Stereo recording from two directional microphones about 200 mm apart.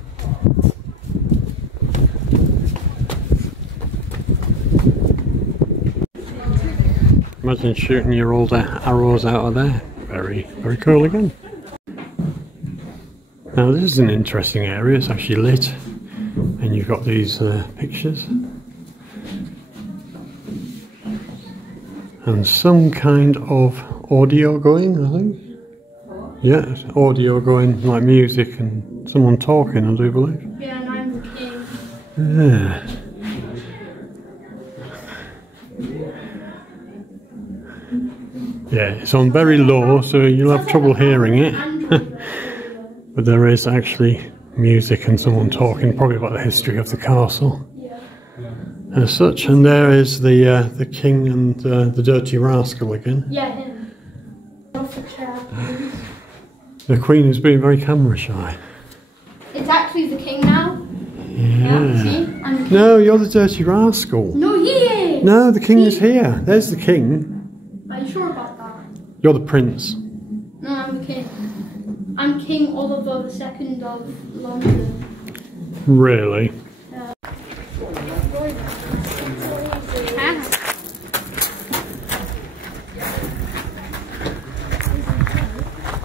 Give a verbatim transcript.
Imagine shooting your old arrows out of there. Very, very cool again. Now this is an interesting area. It's actually lit, and you've got these uh, pictures and some kind of audio going, I think. Yeah, audio going, like music and someone talking, I do believe. Yeah, and I'm the king. Yeah. Yeah, it's on very low, so you'll have trouble hearing it. But there is actually music and someone talking, probably about the history of the castle as such. And there is the uh, the king and uh, the dirty rascal again. Yeah, him. The queen is being very camera shy. It's actually the king now. Yeah. yeah see? I'm no, you're the dirty rascal. No, he is. No, the king he is here. There's the king. Are you sure about that? You're the prince. No, I'm the king. I'm King Oliver the Second of London. Really? Yeah.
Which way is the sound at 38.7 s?
10° right (ahead or behind).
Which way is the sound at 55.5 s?
10° right (ahead or behind).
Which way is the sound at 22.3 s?
10° right (ahead or behind).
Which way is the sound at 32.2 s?
10° right (ahead or behind).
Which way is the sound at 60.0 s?
45° left (ahead or behind).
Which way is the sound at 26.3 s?
15° right (ahead or behind).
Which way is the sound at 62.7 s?
5° right (ahead or behind).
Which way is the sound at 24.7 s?
25° right (ahead or behind).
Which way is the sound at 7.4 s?
5° right (ahead or behind).